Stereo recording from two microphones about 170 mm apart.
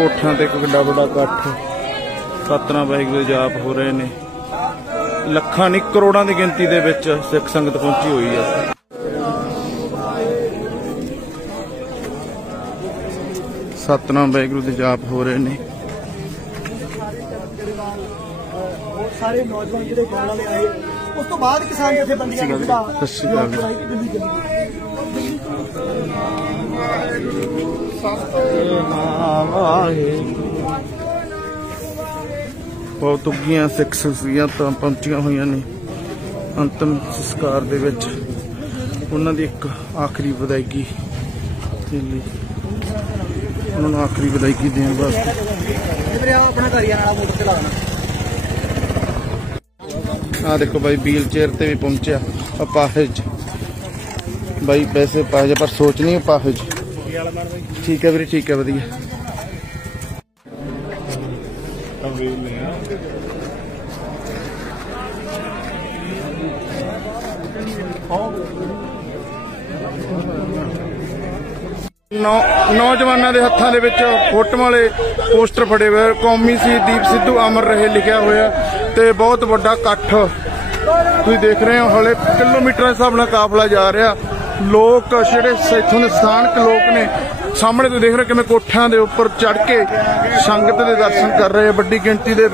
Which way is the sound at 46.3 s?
70° right (ahead or behind).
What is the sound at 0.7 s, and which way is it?
A man's voice, 30° right (ahead or behind).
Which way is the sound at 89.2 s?
5° right (ahead or behind).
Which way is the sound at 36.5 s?
5° right (ahead or behind).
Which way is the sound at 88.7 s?
10° left (ahead or behind).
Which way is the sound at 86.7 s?
55° right (ahead or behind).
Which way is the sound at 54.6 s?
Centre (ahead or behind).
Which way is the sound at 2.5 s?
5° right (ahead or behind).